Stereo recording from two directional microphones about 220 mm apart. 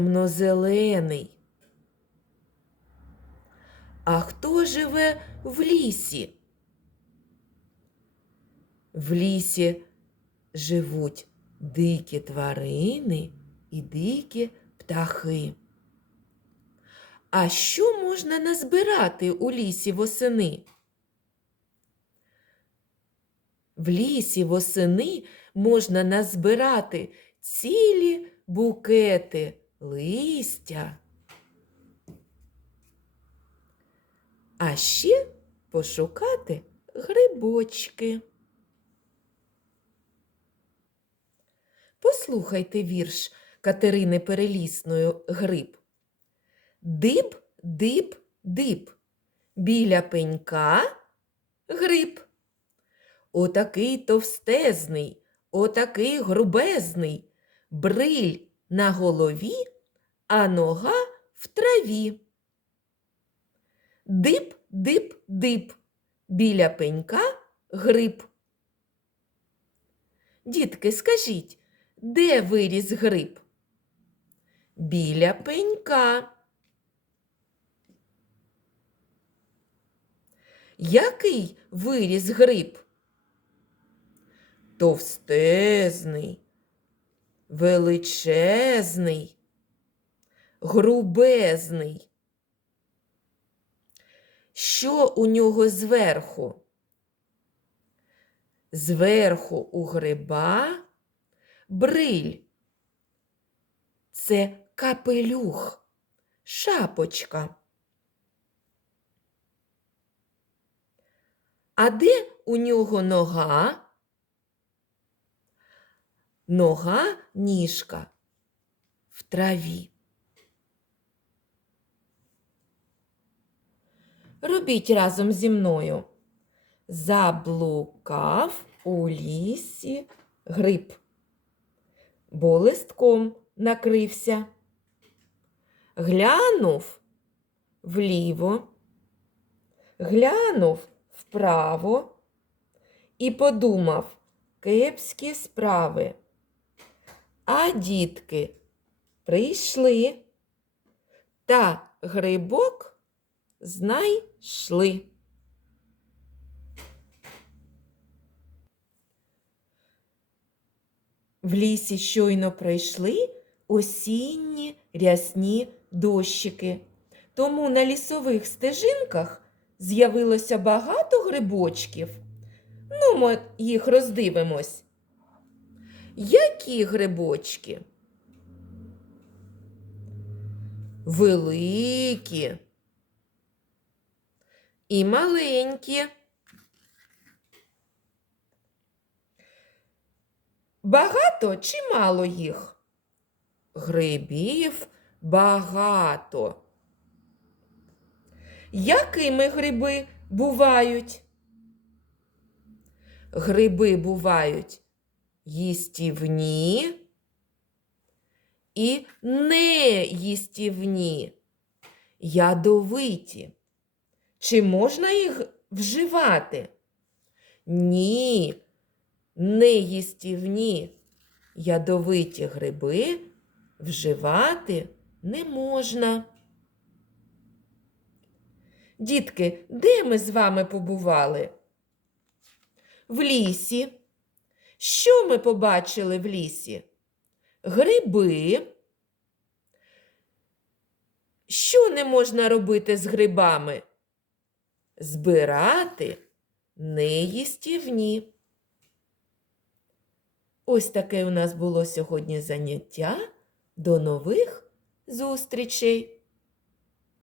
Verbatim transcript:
темно-зелений. А хто живе в лісі? В лісі живуть дикі тварини і дикі птахи. А що можна назбирати у лісі восени? В лісі восени можна назбирати цілі букети листя. А ще пошукати грибочки. Послухайте вірш Катерини Перелісної «Гриб». Диб, диб, диб, біля пенька гриб. Отакий товстезний, отакий грубезний, бриль на голові, а нога в траві. Диб, диб, диб, біля пенька гриб. Дітки, скажіть, де виріс гриб? Біля пенька. Який виріс гриб? Товстезний, величезний, грубезний. Що у нього зверху? Зверху у гриба бриль. Це капелюх, шапочка. А де у нього нога? Нога, ніжка в траві. Робіть разом зі мною. Заблукав у лісі гриб, бо листком накрився. Глянув вліво, глянув вправо і подумав: кепські справи. А дітки прийшли та грибок знайшли. В лісі щойно пройшли осінні рясні дощики, тому на лісових стежинках з'явилося багато грибочків. Ну, ми їх роздивимось. Які грибочки? Великі і маленькі. Багато чи мало їх? Грибів багато. Якими гриби бувають? Гриби бувають їстівні і неїстівні, ядовиті. Чи можна їх вживати? Ні, неїстівні, ядовиті гриби вживати не можна. Дітки, де ми з вами побували? В лісі. Що ми побачили в лісі? Гриби. Що не можна робити з грибами? Збирати неїстівні. Ось таке у нас було сьогодні заняття. До нових зустрічей!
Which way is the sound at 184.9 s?
40° left (ahead or behind).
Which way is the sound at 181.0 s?
35° left (ahead or behind).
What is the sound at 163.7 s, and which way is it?
A woman's voice, 30° left (ahead or behind).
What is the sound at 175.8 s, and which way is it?
A woman's voice, 40° left (ahead or behind).